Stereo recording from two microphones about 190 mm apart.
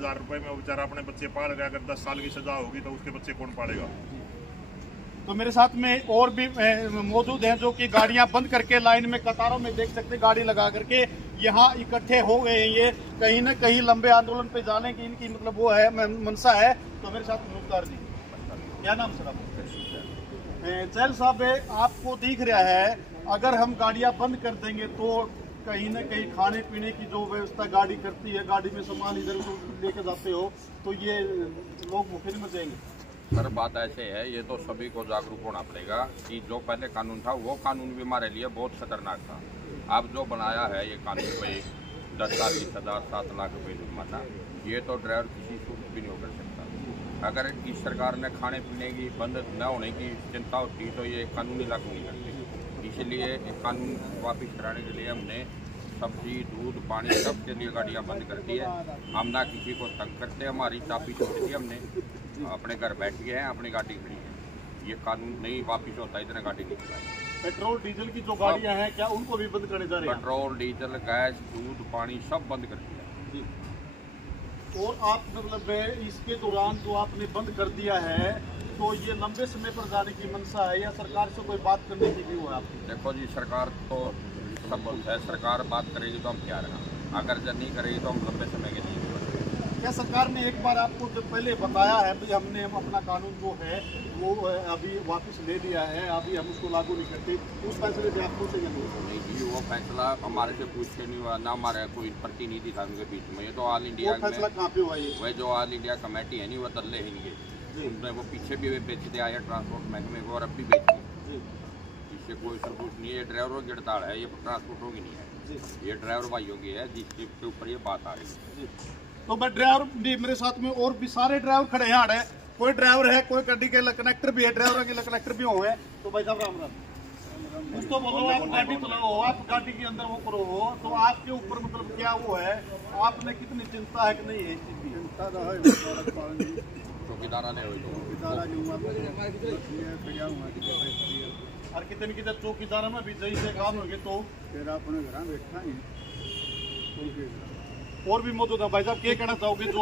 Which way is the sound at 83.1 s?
5° right (ahead or behind).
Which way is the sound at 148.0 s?
10° right (ahead or behind).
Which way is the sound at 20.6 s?
15° right (ahead or behind).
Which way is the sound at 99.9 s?
10° right (ahead or behind).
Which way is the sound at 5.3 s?
10° right (ahead or behind).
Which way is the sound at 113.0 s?
10° right (ahead or behind).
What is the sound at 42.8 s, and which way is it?
Speech, 10° right (ahead or behind).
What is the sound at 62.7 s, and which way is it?
Speech, 10° right (ahead or behind).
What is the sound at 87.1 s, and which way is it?
Speech, 5° right (ahead or behind).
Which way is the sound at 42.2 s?
5° right (ahead or behind).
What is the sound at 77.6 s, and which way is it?
Speech, 10° right (ahead or behind).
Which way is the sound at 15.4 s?
15° left (ahead or behind).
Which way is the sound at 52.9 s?
5° right (ahead or behind).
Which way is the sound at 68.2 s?
10° right (ahead or behind).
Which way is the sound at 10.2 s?
20° right (ahead or behind).